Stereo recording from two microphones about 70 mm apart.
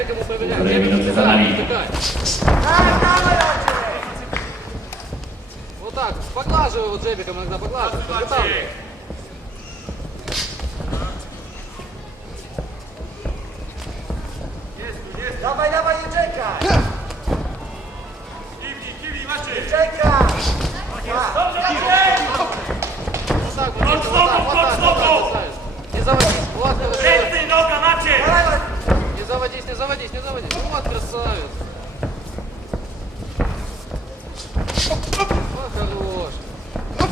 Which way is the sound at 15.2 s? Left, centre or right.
Right.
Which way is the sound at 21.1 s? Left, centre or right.
Right.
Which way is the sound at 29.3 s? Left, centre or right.
Right.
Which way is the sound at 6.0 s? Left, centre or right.
Right.